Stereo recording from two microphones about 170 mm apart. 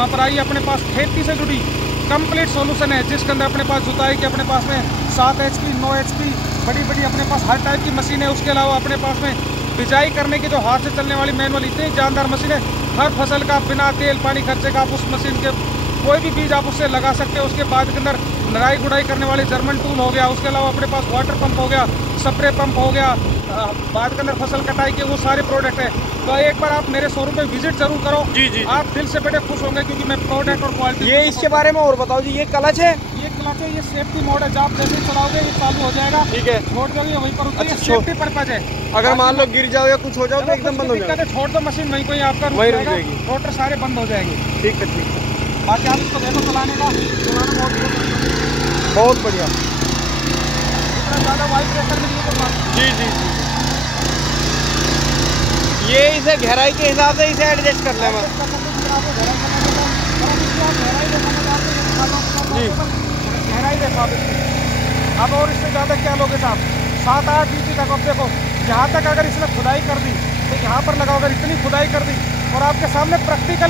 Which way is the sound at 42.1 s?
5° left (ahead or behind).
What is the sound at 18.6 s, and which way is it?
Speech, centre (ahead or behind).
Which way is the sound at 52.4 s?
5° left (ahead or behind).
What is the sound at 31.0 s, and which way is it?
Speech, 20° left (ahead or behind).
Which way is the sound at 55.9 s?
5° left (ahead or behind).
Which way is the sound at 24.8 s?
Centre (ahead or behind).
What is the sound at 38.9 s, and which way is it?
Speech, 20° left (ahead or behind).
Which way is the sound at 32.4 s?
10° left (ahead or behind).